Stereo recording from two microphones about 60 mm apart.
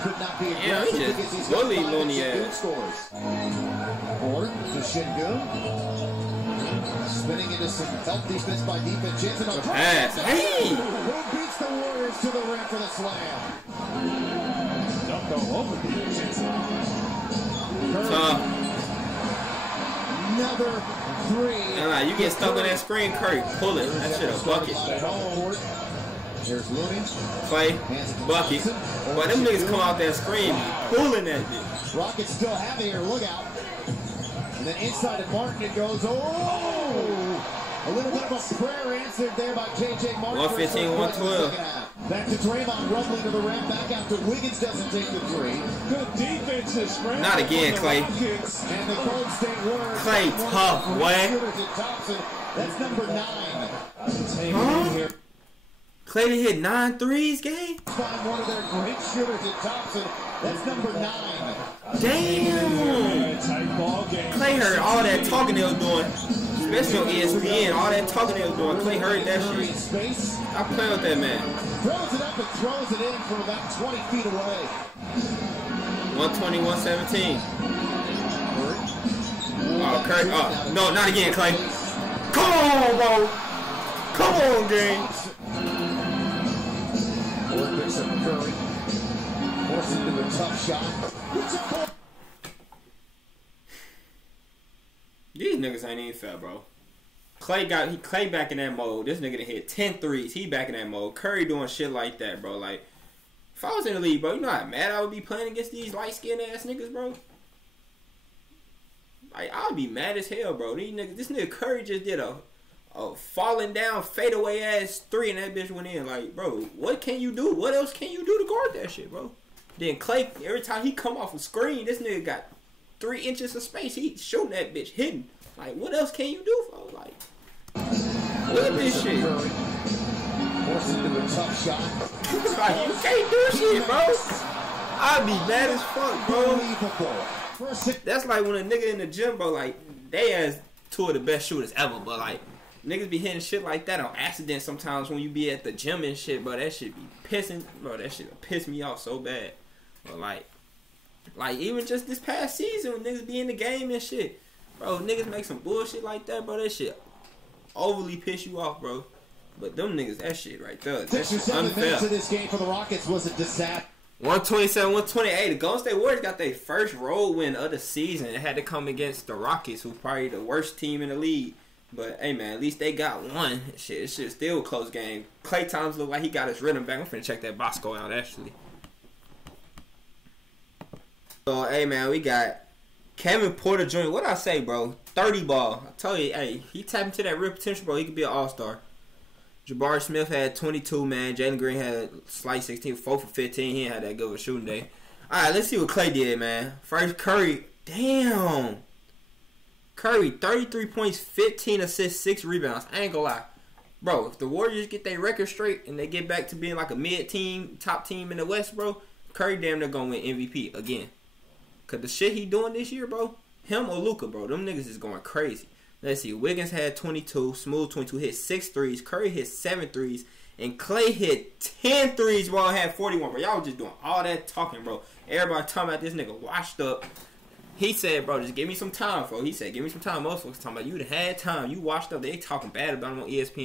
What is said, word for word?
could not be aggressive yeah, to get these bully Looney ass. Scores. Or to Şengün. Spinning into some help defense by defense. Jansen on pass. Hey! Who beats the Warriors to the rim for the slam? Dunked all over the Curry. Another three. Nah, you get stuck on that screen, Curry. Pull it. That shit a bucket. Here's Looney. Clay. Bucket. Boy, them niggas come out that screen pulling that bitch. Rockets still have it here. Look out. And then inside of Martin it goes. Oh! A little bit of a prayer answered there by J J Martin. one fifteen, one twelve. Back to Draymond rumbling to the rim. Back after Wiggins doesn't take the three. Good defense this round. Not again, Clay. And the Golden State Warriors. Clay tough, boy. That's number nine. Huh? Clay done hit nine threes, gang? Find one of their great shooters at Thompson. That's number nine. Damn. Clay heard all that talking they was doing. Especially on E S P N, all that talking they was doing. Clay heard that shit. I play with that man. Throws it up and throws it in from about twenty feet away. one twenty, one seventeen. Oh, Curry. Oh, no, not again, Clay. Come on, bro. Come on, gang. Picks up Curry. Forced into a tough shot. These niggas ain't even fair, bro. Clay got he Clay back in that mode. This nigga done hit ten threes. He back in that mode. Curry doing shit like that, bro. Like, if I was in the league, bro, you know how mad I would be playing against these light skinned ass niggas, bro. Like, I would be mad as hell, bro. These niggas, this nigga Curry just did a a falling down fadeaway ass three and that bitch went in. Like, bro, what can you do? What else can you do to guard that shit, bro? Then Clay, every time he come off a screen, this nigga got three inches of space. He shooting that bitch hidden. Like, what else can you do, for? Like, look at this shit. Forced into a tough shot. Like, you can't do shit, bro. I'd be mad as fuck, bro. That's like when a nigga in the gym, bro, like, they as two of the best shooters ever, but like, niggas be hitting shit like that on accident sometimes when you be at the gym and shit, bro. That shit be pissing, bro. That shit piss me off so bad. But like, like even just this past season when niggas be in the game and shit, bro, niggas make some bullshit like that, bro. That shit overly piss you off, bro. But them niggas, that shit right there, that shit unfair. Minutes of this game for the Rockets was a disaster. one twenty-seven, one twenty-eight. The Golden State Warriors got their first road win of the season. It had to come against the Rockets, who's probably the worst team in the league. But, hey, man, at least they got one. Shit, it's just still a close game. Klay Thompson look like he got his rhythm back. I'm finna check that box score out, actually. So, hey, man, we got Kevin Porter Junior What I say, bro? thirty ball. I told you, hey, he tapped into that real potential, bro. He could be an all-star. Jabari Smith had twenty-two, man. Jalen Green had slight sixteen, four for fifteen. He ain't had that good of a shooting day. All right, let's see what Klay did, man. First, Curry. Damn. Curry, thirty-three points, fifteen assists, six rebounds. I ain't gonna lie. Bro, if the Warriors get their record straight and they get back to being like a mid-team, top team in the West, bro, Curry damn near gonna win M V P again. Because the shit he doing this year, bro, him or Luka, bro, them niggas is going crazy. Let's see. Wiggins had twenty-two. Smooth twenty-two. Hit six threes. Curry hit seven threes. And Klay hit ten threes while I had forty-one, bro. Y'all was just doing all that talking, bro. Everybody talking about this nigga washed up. He said, bro, just give me some time, bro. He said, give me some time. Most folks talking about you done had time. You washed up. They talking bad about him on E S P N.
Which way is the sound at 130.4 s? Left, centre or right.
Right.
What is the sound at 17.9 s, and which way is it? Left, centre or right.
Speech, centre.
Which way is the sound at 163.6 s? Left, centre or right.
Centre.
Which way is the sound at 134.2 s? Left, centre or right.
Centre.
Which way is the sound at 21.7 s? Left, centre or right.
Centre.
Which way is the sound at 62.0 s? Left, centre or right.
Centre.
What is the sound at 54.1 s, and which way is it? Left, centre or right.
Speech, centre.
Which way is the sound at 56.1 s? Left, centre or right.
Centre.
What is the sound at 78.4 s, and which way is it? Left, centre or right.
Music, centre.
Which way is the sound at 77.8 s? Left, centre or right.
Centre.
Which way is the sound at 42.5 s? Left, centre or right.
Centre.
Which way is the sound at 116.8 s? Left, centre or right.
Centre.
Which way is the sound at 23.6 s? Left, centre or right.
Centre.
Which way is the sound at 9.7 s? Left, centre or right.
Centre.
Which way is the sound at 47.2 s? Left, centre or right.
Centre.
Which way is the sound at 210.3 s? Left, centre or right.
Centre.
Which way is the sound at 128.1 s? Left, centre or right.
Centre.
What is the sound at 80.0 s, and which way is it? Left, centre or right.
A man's voice, centre.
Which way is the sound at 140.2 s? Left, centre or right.
Centre.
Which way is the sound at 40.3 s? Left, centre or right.
Centre.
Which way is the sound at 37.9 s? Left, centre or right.
Centre.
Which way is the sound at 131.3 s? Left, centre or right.
Centre.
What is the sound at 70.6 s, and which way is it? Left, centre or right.
A man's voice, centre.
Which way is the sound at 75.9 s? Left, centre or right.
Centre.